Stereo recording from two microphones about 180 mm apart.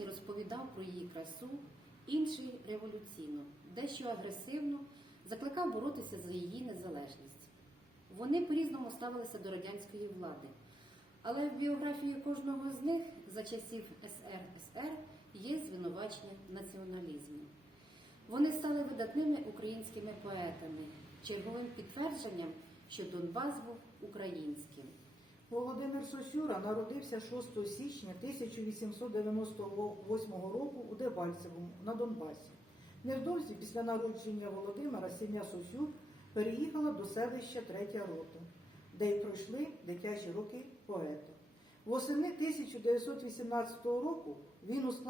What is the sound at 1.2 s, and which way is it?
A woman's voice, 25° right (ahead or behind).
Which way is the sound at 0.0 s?
25° right (ahead or behind).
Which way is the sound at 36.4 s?
20° left (ahead or behind).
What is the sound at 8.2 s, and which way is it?
A woman's voice, 25° right (ahead or behind).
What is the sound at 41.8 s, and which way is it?
A woman's voice, 25° left (ahead or behind).